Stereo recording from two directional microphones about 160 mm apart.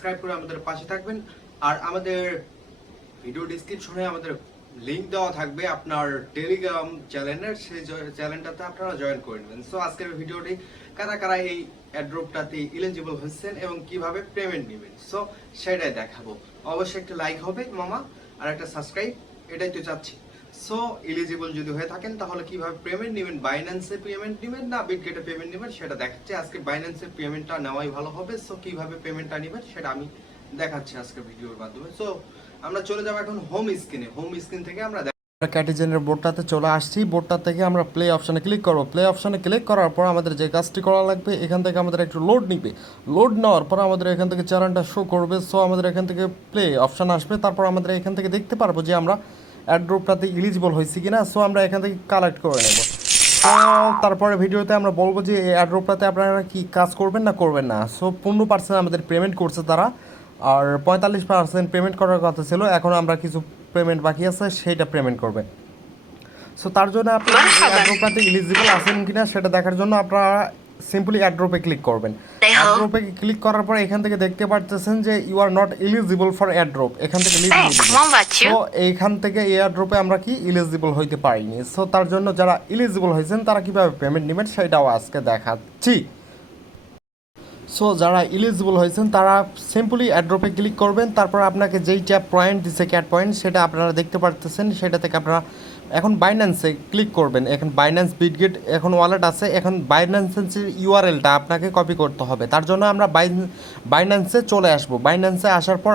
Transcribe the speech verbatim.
Subscribe করে আমাদের পাশে থাকবেন। আর আমাদের ভিডিও ডেসক্রিপশনে আমাদের লিংক দেওয়া থাকবে আপনার টেলিগ্রাম চ্যানেলের, সেই চ্যানেলটাতে আপনারা জয়েন করে নেবেন। সো আজকের ভিডিওটি কারা কারা এই অ্যাড্রপটাতে এলিজিবল হচ্ছেন এবং কিভাবে পেমেন্ট নেবেন, সো সেটাই দেখাবো। অবশ্যই একটা লাইক হবে মামা আর একটা সাবস্ক্রাইব, এটাই তো চাচ্ছি। সো এলিজিবল যদি হয়ে থাকেন তাহলে কিভাবে পেমেন্ট নেবেন, বাইন্যান্সে পেমেন্ট নেবেন না বিটগেটে পেমেন্ট নেবেন সেটা দেখাচ্ছি আজকে। বাইন্যান্সে পেমেন্টটা নেওয়াই ভালো হবে। সো কিভাবে পেমেন্টটা নেবেন সেটা আমি দেখাচ্ছি আজকের ভিডিওর মাধ্যমে। সো আমরা চলে যাবো এখন হোম স্ক্রিনে। হোম স্ক্রিন থেকে আমরা ক্যাটিজেনের বোর্ডটাতে চলে আসছি। বোর্ডটা থেকে আমরা প্লে অপশানে ক্লিক করবো। প্লে অপশানে ক্লিক করার পর আমাদের যে কাজটি করা লাগবে, এখান থেকে আমাদের একটু লোড নিবে। লোড নেওয়ার পর আমাদের এখান থেকে চ্যানেলটা শো করবে। সো আমাদের এখান থেকে প্লে অপশান আসবে। তারপর আমাদের এখান থেকে দেখতে পারবো যে আমরা অ্যাড্রপটাতে এলিজিবল হয়েছি কিনা। সো আমরা এখান থেকে কালেক্ট করে নেব। তারপরে ভিডিওতে আমরা বলবো যে এই অ্যাড্রপটাতে আপনারা কি কাজ করবেন না করবেন না। সো পনেরো পার্সেন্ট আমাদের পেমেন্ট করছে তারা, আর পঁয়তাল্লিশ পার্সেন্ট পেমেন্ট করার কথা ছিল। এখন আমরা কিছু পেমেন্ট বাকি আছে, সেইটা পেমেন্ট করবে। সো তার জন্য আপনি অ্যাড্রপটাতে এলিজিবল আছেন কিনা সেটা দেখার জন্য আপনারা সিম্পলি অ্যাড্রপে ক্লিক করবেন। অ্যাড্রপে ক্লিক করার পর এখান থেকে দেখতে পাচ্ছেন যে you are not eligible for airdrop, এখান থেকে লিভ দিয়ে দিবেন। সো এইখান থেকে এই অ্যাড্রপে আমরা কি এলিজিবল হইতে পারিনি। সো তার জন্য যারা এলিজিবল হয়েছেন তারা কিভাবে পেমেন্ট নেবেন সেটাও আজকে দেখাচ্ছি। সো যারা এলিজিবল হয়েছেন তারা সিম্পলি অ্যাড্রপে ক্লিক করবেন। তারপর আপনাকে যেই ট্যাপ পয়েন্ট দিচ্ছে ক্যাট পয়েন্ট, সেটা আপনারা দেখতে পাচ্ছেন। সেটা থেকে আপনারা এখন বাইন্যান্সে ক্লিক করবেন। এখন বাইন্যান্স বিটগেট এখন ওয়ালেট আছে। এখন বাইন্যান্সের ইউআরএলটা আপনাকে কপি করতে হবে। তার জন্য আমরা বাইন্যান্সে চলে আসবো। বাইন্যান্সে আসার পর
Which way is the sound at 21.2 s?
Centre (ahead or behind).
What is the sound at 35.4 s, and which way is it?
Speech, 20° right (ahead or behind).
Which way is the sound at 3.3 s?
Centre (ahead or behind).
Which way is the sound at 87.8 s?
30° right (ahead or behind).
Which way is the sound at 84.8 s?
20° right (ahead or behind).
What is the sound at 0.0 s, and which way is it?
Speech, centre (ahead or behind).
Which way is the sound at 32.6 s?
Centre (ahead or behind).